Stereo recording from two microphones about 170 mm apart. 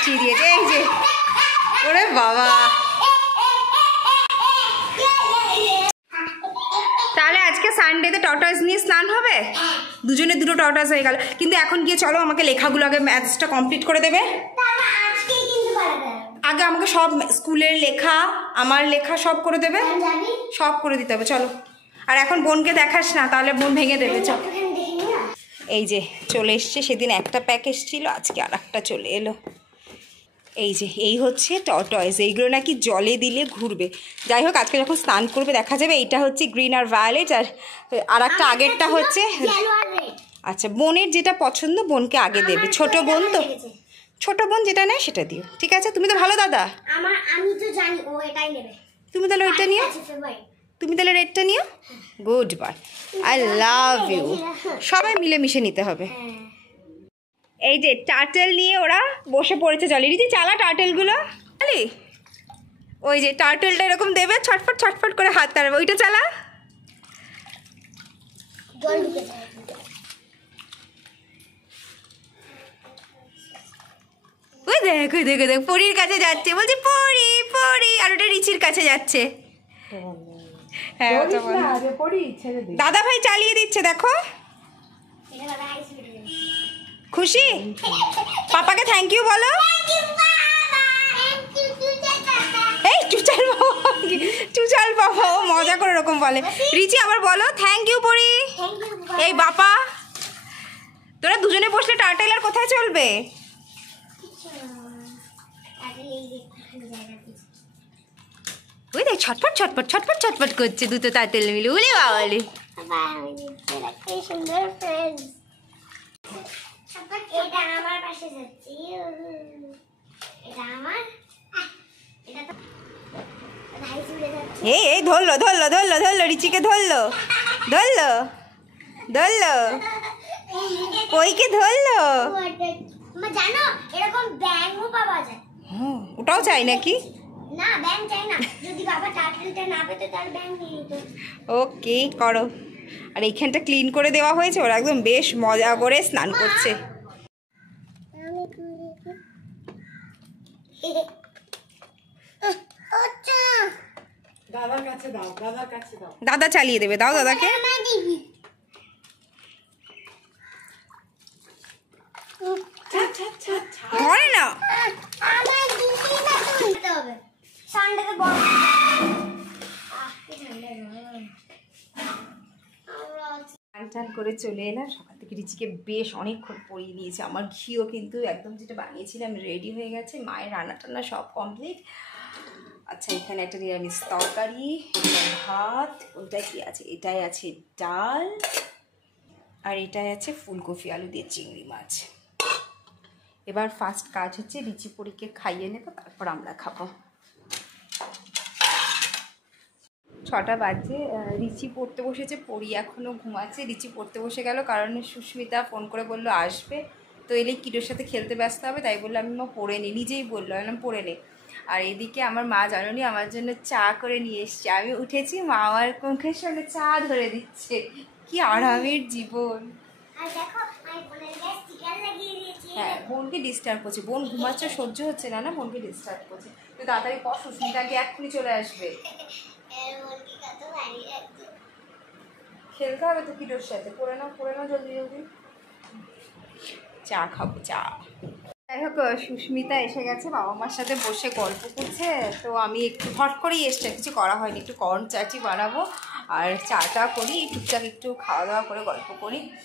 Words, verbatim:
চিরিয়েছে এই যে ওরে বাবা তাহলে আজকে সানডেতে টর্টয়েস নিয়ে স্নান হবে দুজনে দুটো টর্টয়েস হয়ে গেল কিন্তু এখন গিয়ে চলো আমাকে লেখাগুলো আগে ম্যাথসটা কমপ্লিট করে দেবে আগে আমাকে সব স্কুলের লেখা আমার লেখা সব করে দেবে সব করে দিতে হবে চলো আর এখন বোনকে দেখাস না তাহলে বোন ভেঙে দেবে চল এই যে চলে এসছে সেদিন একটা প্যাক এসেছিল আজকে আর একটা চলে এলো এই যে এই হচ্ছে টর্টয়েস এইগুলো নাকি জলে দিলে ঘুরবে যাই হোক আজকে যখন স্নান করবে দেখা যাবে এইটা হচ্ছে গ্রিন আর ভায়োলেট আর আর একটা আগেরটা হচ্ছে আচ্ছা বোনের যেটা পছন্দ বোনকে আগে দেবে ছোট বোন তো ছোট বোন যেটা নেয় সেটা দিও ঠিক আছে তুমি তো ভালো দাদা আমার আমি তো জানি ও এটাই নেবে তুমি তাহলে ওইটা নিও তুমি তাহলে রেডটা নিও good bye I love you সবাই মিলেমিশে নিতে হবে এই যে টার্টেল নিয়ে ওরা বসে পড়েছে চলে এই যে চালা টার্টেলগুলো চালি ওই যে টার্টেলটা এরকম দেবে ছটফট ছটফট করে হাত তাড়াবে ওইটা চালা ওই দেখ ওই দেখে দেখ পরীর কাছে যাচ্ছে বলছে পরী পরী আর ওটা রিচির কাছে যাচ্ছে হ্যাঁ দাদা ভাই চালিয়ে দিচ্ছে দেখো খুশি পাপাকে থ্যাংক ইউ বলো এই চুচাল বাবা চুচাল বাবা ও মজা করে এরকম বলে রিচি আবার বলো থ্যাংক ইউ পরি এই বাপা তোরা দুজনে বসলে টার্টেল আর কোথায় চলবে ওই দেখ ছটফট ছটফট ছটফট ছটফট করছে দুটো টার্টেল মিলে উলে বাবালে এটা আমার পাশে যাচ্ছে এটা আমার এটা তো ভাই চলে যাচ্ছে এই এই ধরলো ধরলো ধরলো ধরলো রিচিকে ধরলো ধরলো ধরলো কইকে ধরলো মা জানো এরকম ব্যাঙও পাওয়া যায় হ্যাঁ ওটাও চাই নাকি না ব্যাঙ চাই না যদি বাবা টার্টেলটা না পেতে তাহলে ব্যাঙ নিয়ে নিত ওকে করো আর এইখানটা ক্লিন করে দেওয়া হয়েছে ওরা একদম বেশ মজা করে স্নান করছে দাদা চালিয়ে দেবে দাও দাদাকে ধরে না টান করে চলে এলাম সকাল থেকে রিচিকে বেশ অনেকক্ষণ পরিয়ে নিয়েছে আমার ঘিও কিন্তু একদম যেটা বানিয়েছিলাম রেডি হয়ে গেছে মায়ের রান্না টান্না সব কমপ্লিট আচ্ছা এখানে একটা নিরামিষ তরকারি ভাত ওটা কি আছে এটাই আছে ডাল আর এটাই আছে ফুলকপি আলু দিয়ে চিংড়ি মাছ এবার ফার্স্ট কাজ হচ্ছে রিচি পরীকে খাইয়ে নেবো তারপর আমরা খাবো ছটা বাজে রিচি পড়তে বসেছে পড়ি এখনও ঘুমাচ্ছে রিচি পড়তে বসে গেল কারণ সুস্মিতা ফোন করে বললো আসবে তো এলেই কিডোর সাথে খেলতে ব্যস্ত হবে তাই বললো আমি মা পড়ে নি নিজেই বললো আমি পড়ে নে আর এদিকে আমার মা জানোনি আমার জন্য চা করে নিয়ে এসছে আমি উঠেছি মা আমার মুখের সঙ্গে চা ধরে দিচ্ছে কি আরামের জীবন হ্যাঁ বোনকে ডিস্টার্ব করছে বোন ঘুমাচ্ছে সহ্য হচ্ছে না না বোনকে ডিস্টার্ব করছে তো তাড়াতাড়ি পর সুস্মিতাকে এক্ষুনি চলে আসবে খেলতে হবে তো কিডোর সাথে পড়ে নাও পড়ে নাও জলদি জলদি চা খাবো চা যাই হোক সুস্মিতা এসে গেছে বাবা মার সাথে বসে গল্প করছে তো আমি একটু হট করেই এসছি কিছু করা হয়নি একটু কর্ন চাটি বানাবো আর চাটা করি টুকটাক একটু খাওয়া দাওয়া করে গল্প করি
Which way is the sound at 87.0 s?
Centre (ahead or behind).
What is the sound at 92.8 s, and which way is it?
Music, centre (ahead or behind).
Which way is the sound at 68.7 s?
20° right (ahead or behind).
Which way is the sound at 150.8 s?
25° left (ahead or behind).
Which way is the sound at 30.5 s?
5° right (ahead or behind).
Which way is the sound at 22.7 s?
5° right (ahead or behind).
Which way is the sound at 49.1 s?
5° right (ahead or behind).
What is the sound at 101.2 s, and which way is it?
Speech, 5° right (ahead or behind).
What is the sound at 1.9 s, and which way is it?
A woman's voice, 5° left (ahead or behind).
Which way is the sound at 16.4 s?
10° right (ahead or behind).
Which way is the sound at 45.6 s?
5° right (ahead or behind).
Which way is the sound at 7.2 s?
5° right (ahead or behind).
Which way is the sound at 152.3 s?
90° right.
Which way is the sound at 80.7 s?
5° right (ahead or behind).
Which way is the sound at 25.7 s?
Centre (ahead or behind).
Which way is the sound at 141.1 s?
Centre (ahead or behind).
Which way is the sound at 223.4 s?
10° left (ahead or behind).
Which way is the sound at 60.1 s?
10° left (ahead or behind).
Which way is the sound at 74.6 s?
Centre (ahead or behind).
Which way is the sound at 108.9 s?
5° left (ahead or behind).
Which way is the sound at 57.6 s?
Centre (ahead or behind).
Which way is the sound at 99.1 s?
Centre (ahead or behind).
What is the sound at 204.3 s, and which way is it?
A woman's voice, centre (ahead or behind).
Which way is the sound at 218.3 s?
10° left (ahead or behind).